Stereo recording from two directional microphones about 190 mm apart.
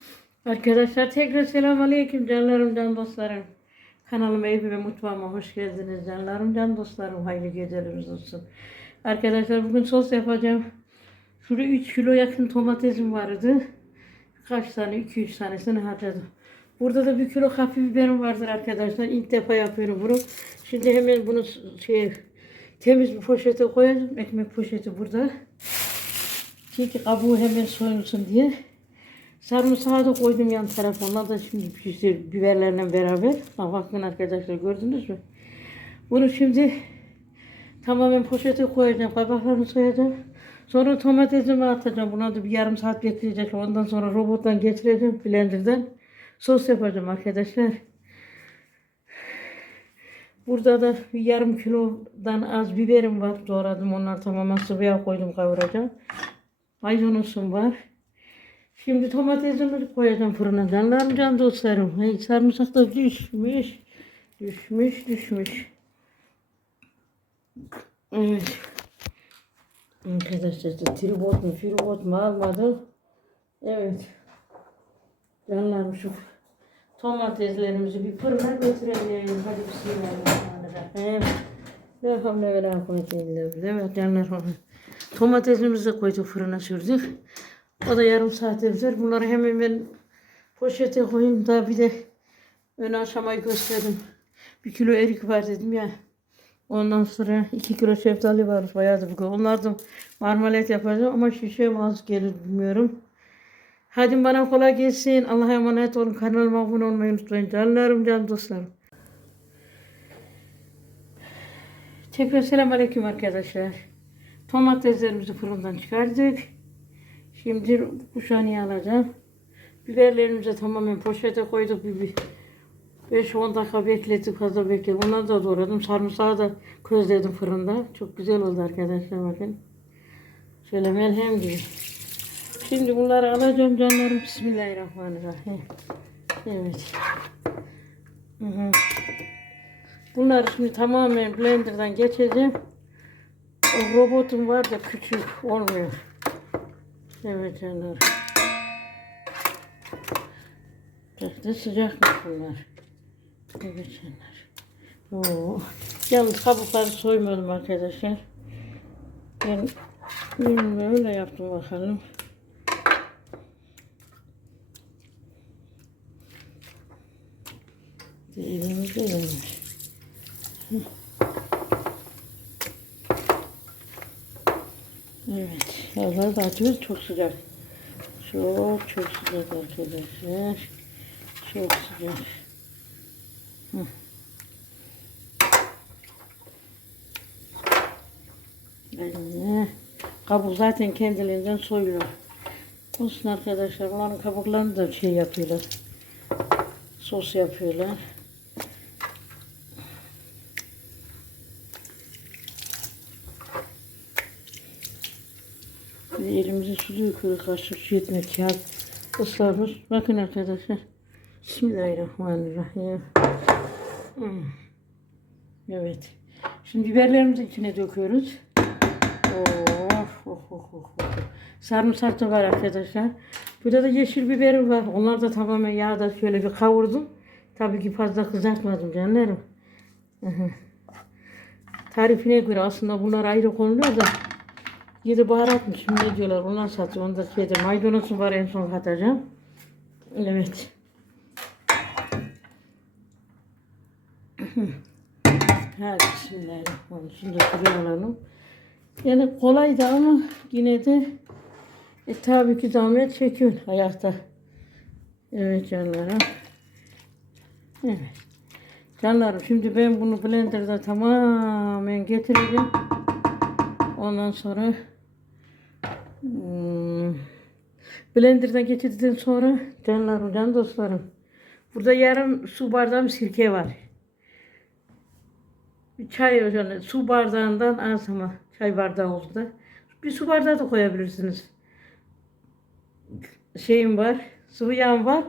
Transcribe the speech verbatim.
Arkadaşlar tekrar selamünaleyküm canlarım, can dostlarım. Kanalıma, evi ve mutfağıma hoş geldiniz canlarım, can dostlarım. Hayırlı geceleriniz olsun. Arkadaşlar bugün sos yapacağım. Şurada üç kilo yakın domatesim vardı. Kaç tane, iki üç tanesini harcadım. Burada da bir kilo kapya biberim vardır arkadaşlar. İlk defa yapıyorum bunu. Şimdi hemen bunu şey, temiz bir poşete koyacağım. Ekmek poşeti burada. Çünkü kabuğu hemen soyulsun diye. Sarımsağı da koydum yan tarafa. Onlar da şimdi pişir biberlerle beraber. Bakın arkadaşlar, gördünüz mü? Bunu şimdi tamamen poşete koyacağım. Kabaklarını soyacağım. Sonra domatesimi atacağım. Buna da bir yarım saat bekleyecek. Ondan sonra robottan geçireceğim, blenderdan. Sos yapacağım arkadaşlar. Burada da bir yarım kilodan az biberim var. Doğradım. Onları tamamen sıvıya koydum, kavuracağım. Maydanozum var. Şimdi domatesimi koyacağım fırına. Canlarım, can dostlarım. Hey, sarımsak da düşmüş. Düşmüş, düşmüş. Evet. Arkadaşlar tripod mu, tripod mu almadım. Evet. Canlarım, şu domateslerimizi bir fırına götürelim. Hadi bismillahirrahmanirrahim. La havle ve la kuvvete illa billah. Evet canlarım. Domatesimizi de koyduk, fırına sürdük. O da yarım saat biter. Bunları hemen ben poşete koyayım. Daha bir de ön aşamayı gösterdim. Bir kilo erik var dedim ya. Ondan sonra iki kilo şeftali var. Bayağı da bir kilo. Onlardan marmelat yapacağım ama şişe az gelir bilmiyorum. Hadi bana kolay gelsin. Allah'a emanet olun. Kanalıma abone olmayı unutmayın. Canlarım, can dostlarım. Tekrar selamünaleyküm arkadaşlar. Domateslerimizi fırından çıkardık. Şimdi kuşanıyı alacağım. Biberlerimizi tamamen poşete koyduk. beş on dakika beklettik, fazla bekledim. Onları da doğradım. Sarımsağı da közledim fırında. Çok güzel oldu arkadaşlar, bakın. Şöyle melhem gibi. Şimdi bunları alacağım canlarım. Bismillahirrahmanirrahim. Evet. Hı hı. Bunları şimdi tamamen blenderdan geçeceğim. O robotum var da küçük, olmuyor. Evet canlar. Çok da sıcakmış bunlar. Evet canlar. Oo. Yalnız kabukları soymadım arkadaşlar. Ben böyle yaptım, bakalım. Elimizde yemiş. Evet. Yazları da açıyoruz. Çok sıcak. Çok çok sıcak arkadaşlar. Çok sıcak. Hı. Böyle. Kabuk zaten kendiliğinden soyuyor. Olsun arkadaşlar. Onların kabuklarını da şey yapıyorlar. Sos yapıyorlar. Elimizi suyu yukarı karşı su yetmek kağıt ıslarmış. Bakın arkadaşlar. Bismillahirrahmanirrahim. Hmm. Evet. Şimdi biberlerimizi içine döküyoruz. Of, of, of, of. Sarımsak da var arkadaşlar. Burada da yeşil biberim var. Onlar da tamamen yağda şöyle bir kavurdum. Tabii ki fazla kızartmadım canlarım. Tarifine göre aslında bunlar ayrı konuluyor da. Yedi baharatmış, şimdi ne diyorlar, onlar satıyor. Onda şeyde maydanozu var, en son katacağım. Evet. Hadi bismillahirrahmanirrahim. Şimdi şuraya alalım. Yani kolay da ama yine de e, tabii ki zahmet çekiyor hayatta. Evet canlarım. Evet. Canlarım, şimdi ben bunu blenderda tamamen getireceğim. Ondan sonra hmm, blenderdan geçirdikten sonra canlarım, can dostlarım, burada yarım su bardağı sirke var. Bir çay ocağına, su bardağından az ama çay bardağı oldu da. Bir su bardağı da koyabilirsiniz. Şeyim var, sıvı yağım var.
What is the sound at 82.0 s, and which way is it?
Speech, 35° right (ahead or behind).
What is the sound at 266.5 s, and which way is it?
Speech, 25° left (ahead or behind).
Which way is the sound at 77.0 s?
25° right (ahead or behind).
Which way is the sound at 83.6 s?
5° right (ahead or behind).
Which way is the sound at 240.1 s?
20° left (ahead or behind).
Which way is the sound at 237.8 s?
10° left (ahead or behind).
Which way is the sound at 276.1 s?
5° left (ahead or behind).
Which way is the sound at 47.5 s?
10° left (ahead or behind).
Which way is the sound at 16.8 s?
10° left (ahead or behind).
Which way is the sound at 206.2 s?
30° left (ahead or behind).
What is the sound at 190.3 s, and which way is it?
Speech, 30° left (ahead or behind).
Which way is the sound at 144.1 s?
25° left (ahead or behind).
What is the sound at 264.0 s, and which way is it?
Speech, 15° left (ahead or behind).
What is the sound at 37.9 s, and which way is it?
Speech, 20° left (ahead or behind).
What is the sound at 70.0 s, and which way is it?
Speech, 20° right (ahead or behind).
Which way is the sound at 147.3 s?
20° left (ahead or behind).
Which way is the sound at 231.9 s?
15° left (ahead or behind).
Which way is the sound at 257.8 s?
20° left (ahead or behind).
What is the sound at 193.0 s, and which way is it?
Speech, 35° left (ahead or behind).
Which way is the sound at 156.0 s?
20° left (ahead or behind).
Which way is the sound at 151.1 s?
20° left (ahead or behind).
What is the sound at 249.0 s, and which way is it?
Speech, 25° left (ahead or behind).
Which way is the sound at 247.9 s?
20° left (ahead or behind).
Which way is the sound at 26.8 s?
20° left (ahead or behind).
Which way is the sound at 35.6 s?
15° left (ahead or behind).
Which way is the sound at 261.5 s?
15° left (ahead or behind).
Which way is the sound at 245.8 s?
20° left (ahead or behind).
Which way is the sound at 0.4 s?
15° left (ahead or behind).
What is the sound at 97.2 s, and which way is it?
Speech, 5° right (ahead or behind).